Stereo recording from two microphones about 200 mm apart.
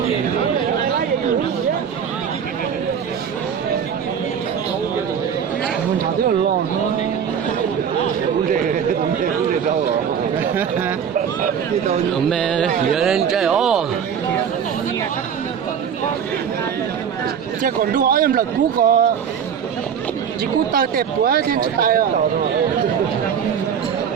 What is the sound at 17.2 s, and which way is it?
A man's voice, 45° right (ahead or behind).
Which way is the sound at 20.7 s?
45° right (ahead or behind).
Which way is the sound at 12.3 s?
5° left (ahead or behind).